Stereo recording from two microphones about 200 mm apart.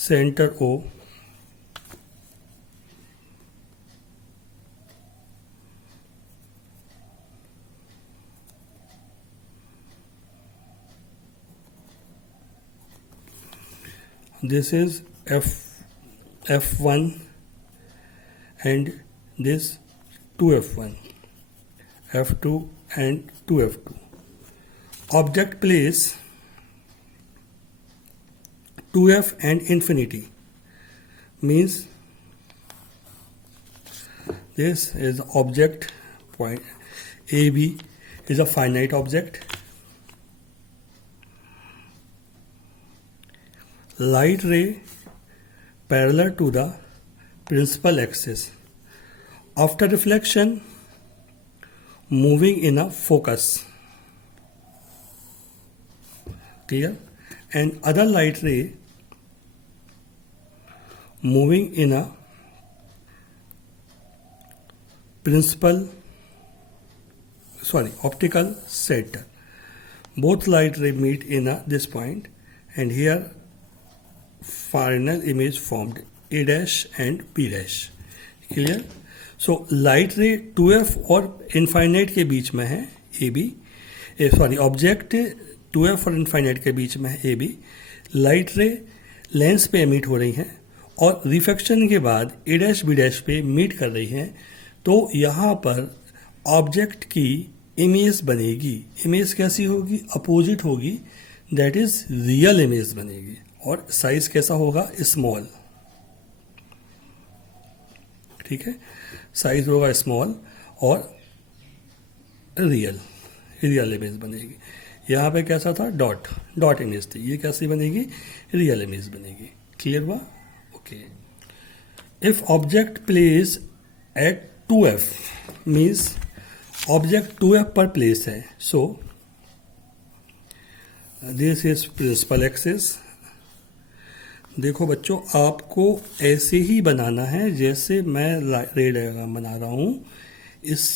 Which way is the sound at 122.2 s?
45° left (ahead or behind).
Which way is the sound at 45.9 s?
50° left (ahead or behind).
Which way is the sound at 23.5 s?
45° left (ahead or behind).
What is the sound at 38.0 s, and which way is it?
Speech, 45° left (ahead or behind).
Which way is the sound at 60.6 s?
50° left (ahead or behind).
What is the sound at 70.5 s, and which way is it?
Speech, 55° left (ahead or behind).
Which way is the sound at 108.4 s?
50° left (ahead or behind).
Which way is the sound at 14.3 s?
45° left (ahead or behind).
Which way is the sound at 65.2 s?
55° left (ahead or behind).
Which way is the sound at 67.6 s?
55° left (ahead or behind).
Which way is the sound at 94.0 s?
45° left (ahead or behind).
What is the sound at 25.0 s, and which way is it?
Speech, 50° left (ahead or behind).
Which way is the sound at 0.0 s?
50° left (ahead or behind).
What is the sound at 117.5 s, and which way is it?
Speech, 50° left (ahead or behind).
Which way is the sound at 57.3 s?
55° left (ahead or behind).